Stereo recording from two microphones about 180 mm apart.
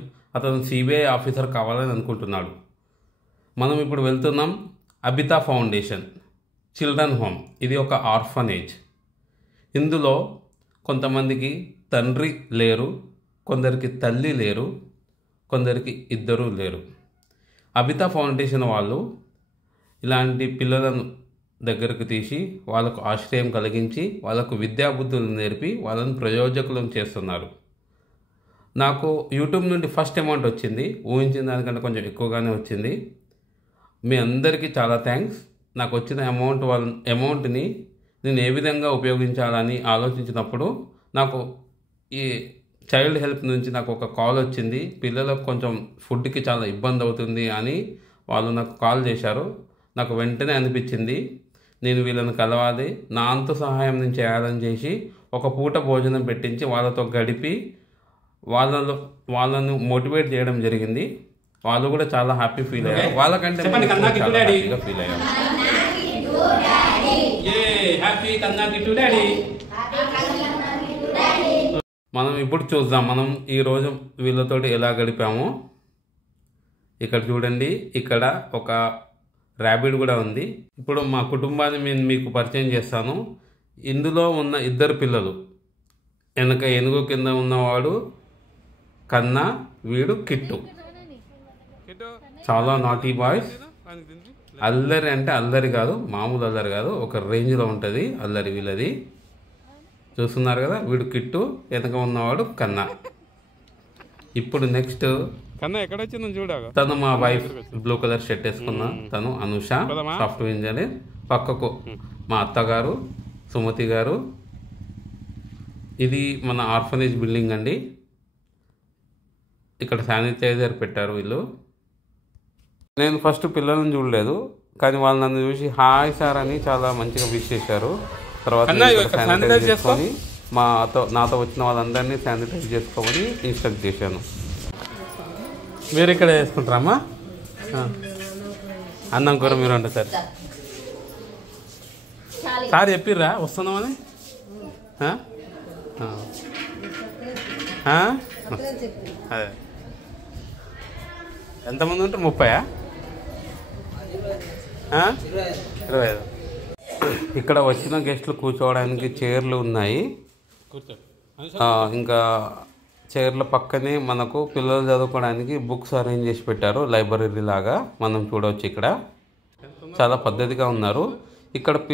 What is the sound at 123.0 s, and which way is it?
Speech, 10° left (ahead or behind).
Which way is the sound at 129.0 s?
5° left (ahead or behind).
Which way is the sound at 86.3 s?
10° left (ahead or behind).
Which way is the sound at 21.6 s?
5° left (ahead or behind).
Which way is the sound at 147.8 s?
15° left (ahead or behind).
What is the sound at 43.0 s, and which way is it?
A man's voice, 5° left (ahead or behind).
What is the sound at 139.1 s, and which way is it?
A man's voice, 10° right (ahead or behind).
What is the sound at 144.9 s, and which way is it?
A woman's voice, 20° left (ahead or behind).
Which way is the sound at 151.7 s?
15° left (ahead or behind).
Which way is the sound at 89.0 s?
5° left (ahead or behind).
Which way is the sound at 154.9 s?
15° left (ahead or behind).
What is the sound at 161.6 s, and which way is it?
A man's voice, 5° left (ahead or behind).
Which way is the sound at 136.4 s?
20° right (ahead or behind).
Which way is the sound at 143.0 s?
25° left (ahead or behind).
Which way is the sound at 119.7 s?
Centre (ahead or behind).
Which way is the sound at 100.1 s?
5° left (ahead or behind).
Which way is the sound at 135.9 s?
5° right (ahead or behind).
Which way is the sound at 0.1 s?
10° left (ahead or behind).